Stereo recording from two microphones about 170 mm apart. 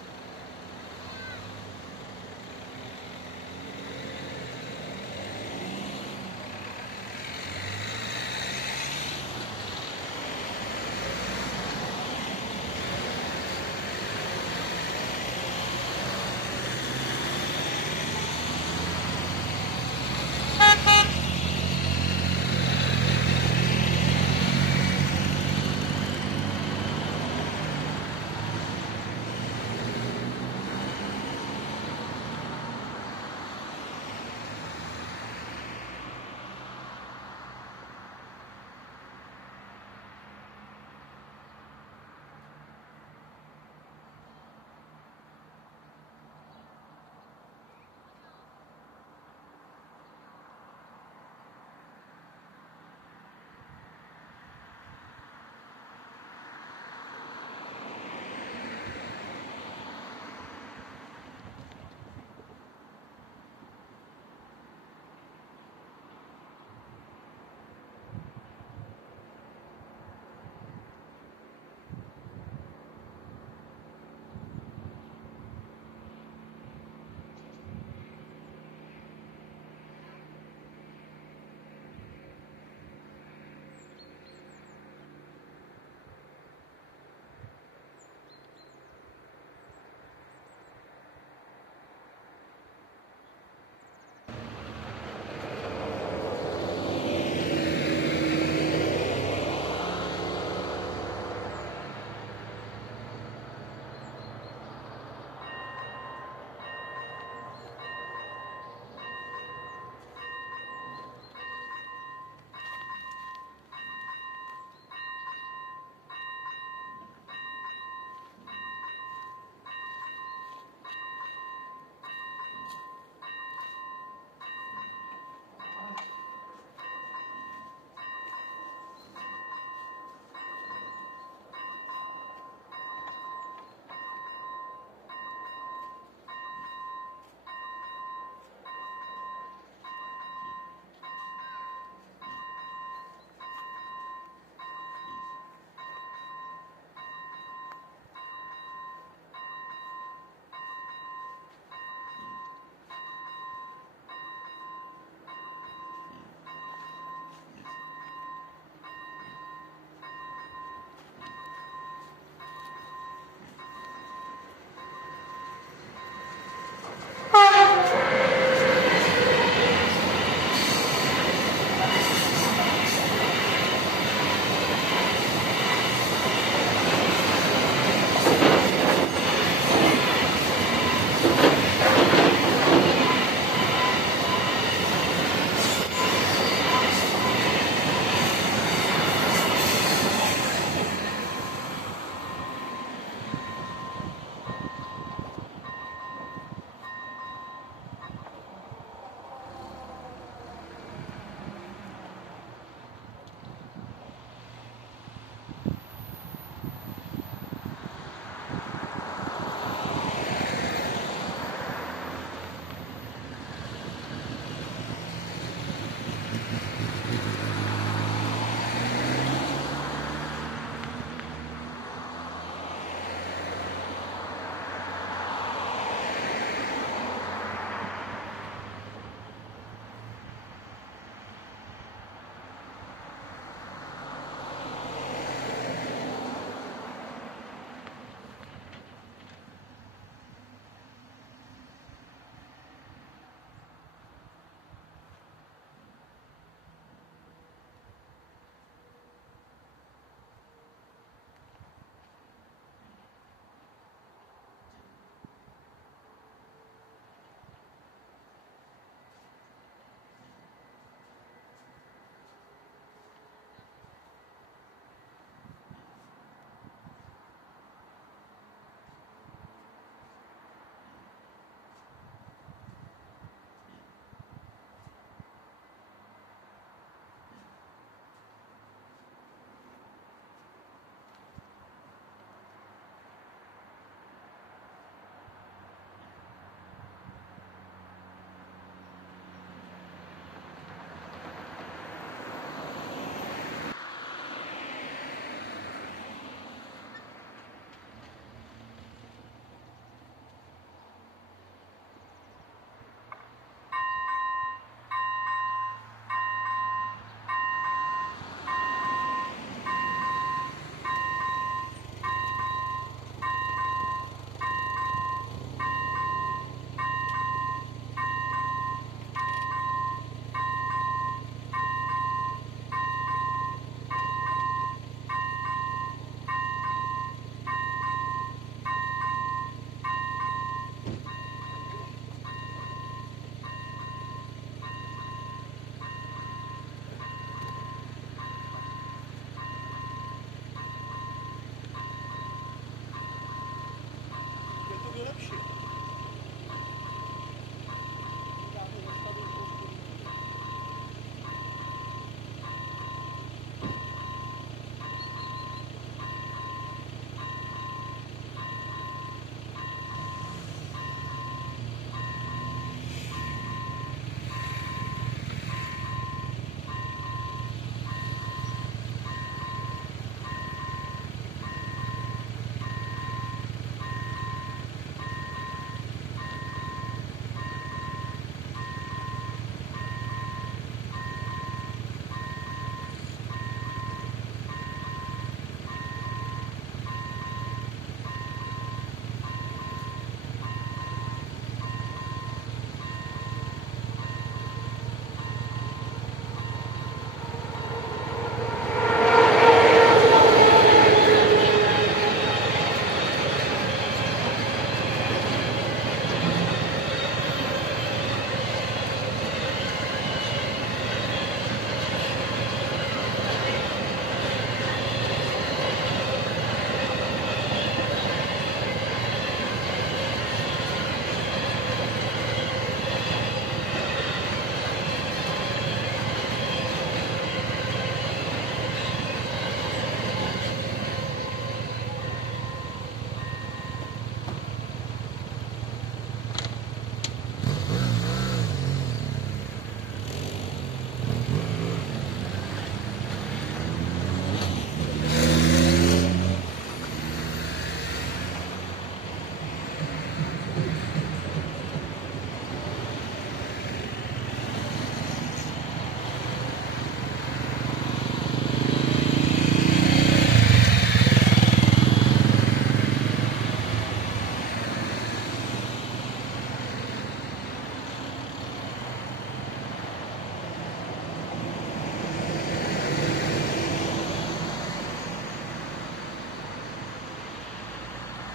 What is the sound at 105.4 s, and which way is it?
Train, 5° left (ahead or behind).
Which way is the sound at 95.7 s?
5° left (ahead or behind).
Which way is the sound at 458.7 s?
35° left (ahead or behind).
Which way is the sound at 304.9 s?
10° right (ahead or behind).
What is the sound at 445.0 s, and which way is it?
Vehicle, 85° left.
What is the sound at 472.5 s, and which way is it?
Vehicle, 65° left (ahead or behind).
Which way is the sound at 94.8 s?
5° right (ahead or behind).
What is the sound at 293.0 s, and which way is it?
Vehicle, 40° left (ahead or behind).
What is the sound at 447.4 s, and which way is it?
Vehicle, 90° left.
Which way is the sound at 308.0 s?
30° left (ahead or behind).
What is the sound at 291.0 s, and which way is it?
Vehicle, centre (ahead or behind).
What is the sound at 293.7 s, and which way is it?
Vehicle, 25° left (ahead or behind).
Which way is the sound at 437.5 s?
20° left (ahead or behind).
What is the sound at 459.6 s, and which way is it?
Motorcycle, 60° left (ahead or behind).